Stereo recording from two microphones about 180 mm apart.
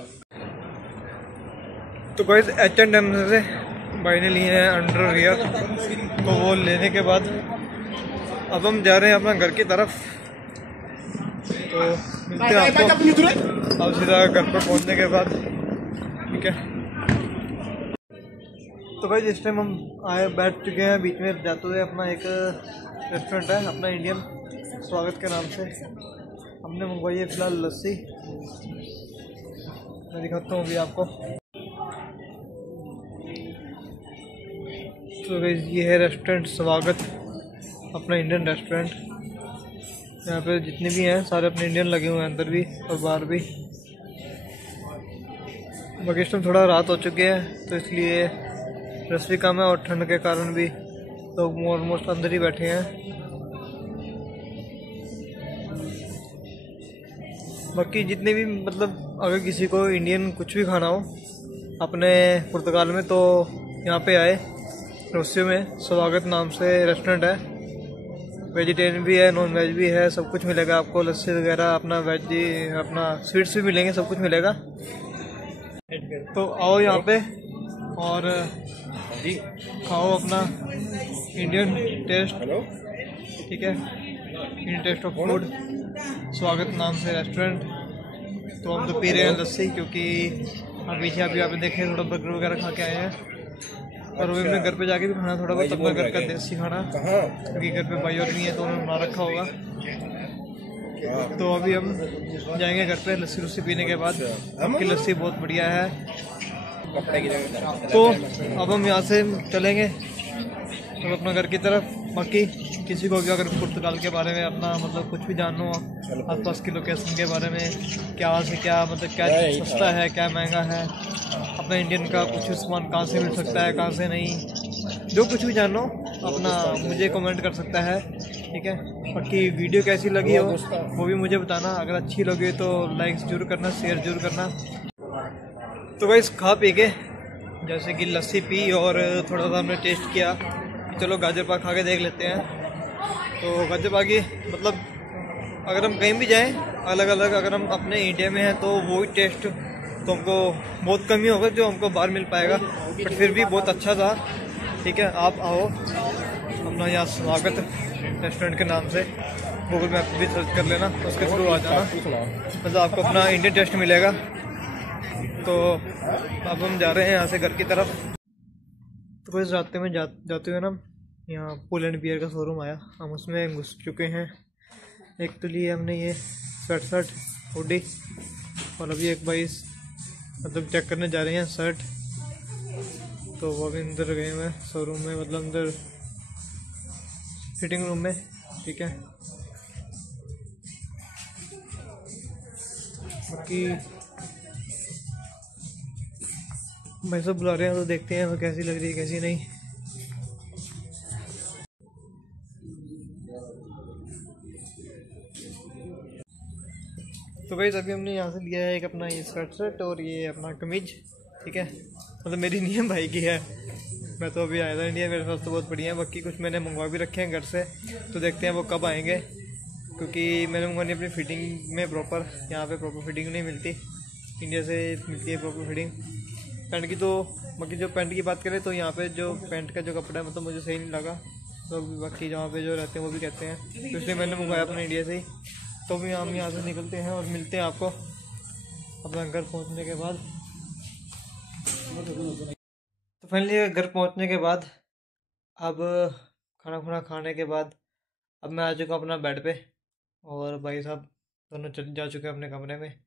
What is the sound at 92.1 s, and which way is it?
A man's voice, 5° left (ahead or behind).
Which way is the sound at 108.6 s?
Centre (ahead or behind).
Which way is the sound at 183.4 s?
5° left (ahead or behind).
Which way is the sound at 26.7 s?
15° left (ahead or behind).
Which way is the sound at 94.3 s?
Centre (ahead or behind).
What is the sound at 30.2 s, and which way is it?
A man's voice, 15° left (ahead or behind).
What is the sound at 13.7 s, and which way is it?
Speech, 10° right (ahead or behind).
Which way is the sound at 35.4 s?
Centre (ahead or behind).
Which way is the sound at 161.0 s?
10° right (ahead or behind).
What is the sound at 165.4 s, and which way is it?
A man's voice, 10° right (ahead or behind).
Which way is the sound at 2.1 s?
10° right (ahead or behind).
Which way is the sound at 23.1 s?
15° left (ahead or behind).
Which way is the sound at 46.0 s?
Centre (ahead or behind).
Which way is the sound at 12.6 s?
75° right (ahead or behind).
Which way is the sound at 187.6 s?
5° left (ahead or behind).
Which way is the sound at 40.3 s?
Centre (ahead or behind).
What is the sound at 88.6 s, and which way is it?
A man's voice, centre (ahead or behind).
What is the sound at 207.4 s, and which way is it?
A man's voice, 5° left (ahead or behind).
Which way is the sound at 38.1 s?
Centre (ahead or behind).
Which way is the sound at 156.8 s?
Centre (ahead or behind).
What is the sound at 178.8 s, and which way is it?
Speech, centre (ahead or behind).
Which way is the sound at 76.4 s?
5° left (ahead or behind).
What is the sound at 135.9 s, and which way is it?
A man's voice, centre (ahead or behind).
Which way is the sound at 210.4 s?
10° left (ahead or behind).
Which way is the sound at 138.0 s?
Centre (ahead or behind).